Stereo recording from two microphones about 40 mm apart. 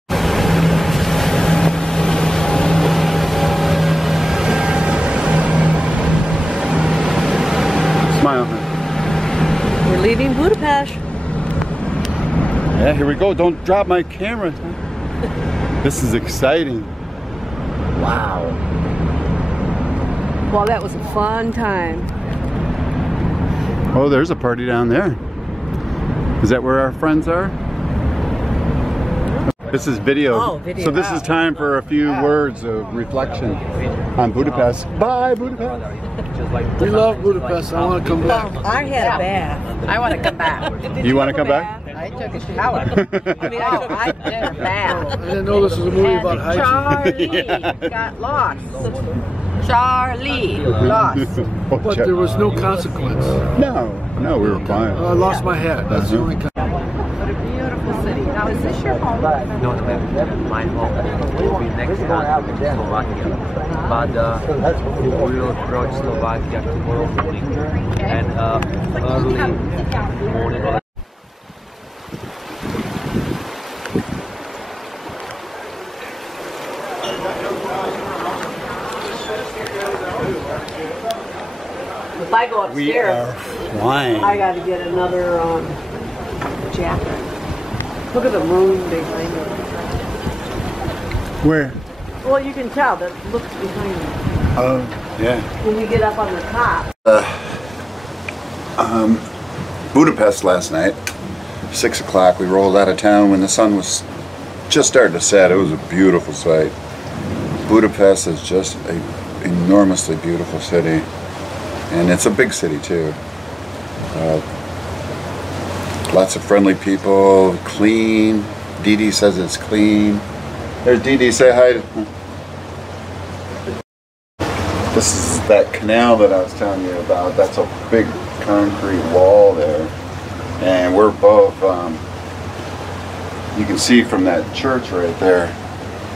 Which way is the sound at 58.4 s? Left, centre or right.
Centre.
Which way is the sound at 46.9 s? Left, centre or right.
Centre.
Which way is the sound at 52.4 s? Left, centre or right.
Centre.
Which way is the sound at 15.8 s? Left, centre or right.
Centre.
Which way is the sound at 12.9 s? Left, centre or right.
Centre.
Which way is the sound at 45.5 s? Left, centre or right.
Centre.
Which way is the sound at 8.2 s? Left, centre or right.
Centre.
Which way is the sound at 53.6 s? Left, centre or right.
Right.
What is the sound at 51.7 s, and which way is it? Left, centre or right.
Speech, right.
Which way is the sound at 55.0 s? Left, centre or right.
Centre.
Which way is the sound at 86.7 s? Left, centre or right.
Centre.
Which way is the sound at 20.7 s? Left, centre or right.
Right.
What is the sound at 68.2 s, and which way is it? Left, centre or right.
Speech, centre.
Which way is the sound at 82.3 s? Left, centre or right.
Centre.